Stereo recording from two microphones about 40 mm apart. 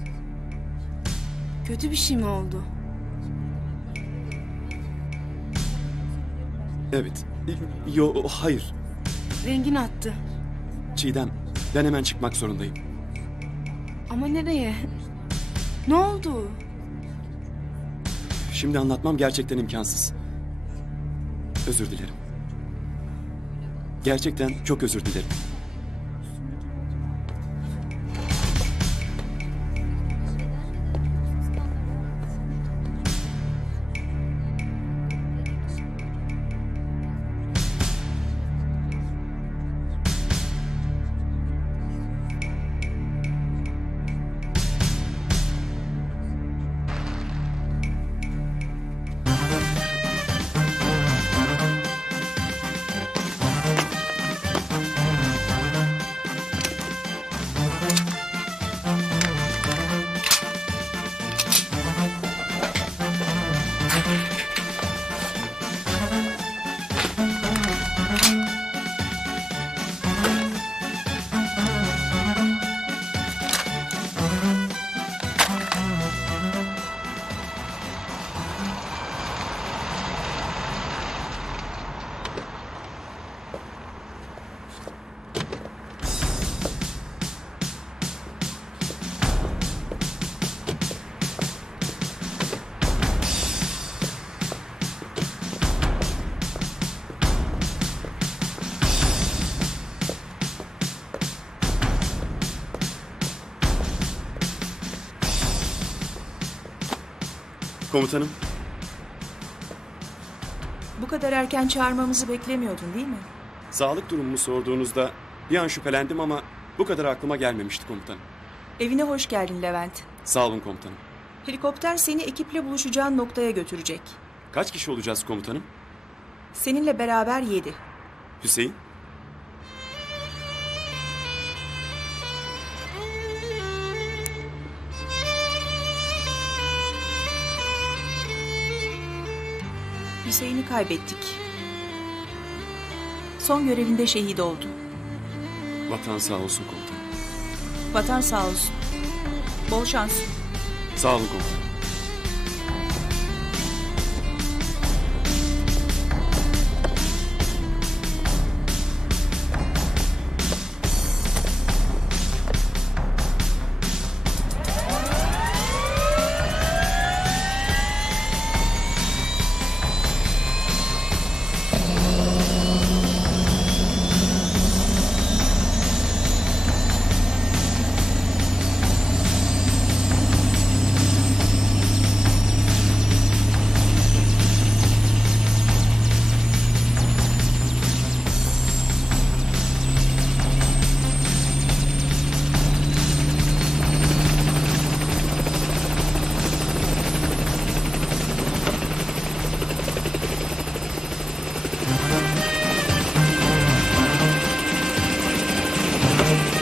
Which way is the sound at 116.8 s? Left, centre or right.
Centre.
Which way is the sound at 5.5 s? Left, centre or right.
Centre.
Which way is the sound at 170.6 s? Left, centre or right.
Centre.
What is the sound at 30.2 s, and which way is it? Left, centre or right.
Music, centre.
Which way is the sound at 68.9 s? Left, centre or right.
Centre.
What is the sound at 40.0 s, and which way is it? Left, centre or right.
Music, centre.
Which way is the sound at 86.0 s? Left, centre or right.
Centre.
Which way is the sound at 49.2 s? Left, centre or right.
Centre.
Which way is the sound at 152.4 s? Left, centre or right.
Centre.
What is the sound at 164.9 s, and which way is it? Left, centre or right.
Vehicle, centre.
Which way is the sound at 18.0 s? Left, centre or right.
Centre.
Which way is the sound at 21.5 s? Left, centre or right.
Centre.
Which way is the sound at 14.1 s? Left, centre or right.
Centre.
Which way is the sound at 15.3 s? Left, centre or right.
Centre.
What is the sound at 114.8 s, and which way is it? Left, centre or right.
Speech, centre.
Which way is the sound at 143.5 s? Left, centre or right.
Centre.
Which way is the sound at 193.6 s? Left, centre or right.
Centre.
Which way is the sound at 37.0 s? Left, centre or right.
Centre.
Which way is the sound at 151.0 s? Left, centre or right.
Centre.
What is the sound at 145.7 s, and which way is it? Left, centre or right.
Speech, centre.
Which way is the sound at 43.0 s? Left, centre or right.
Centre.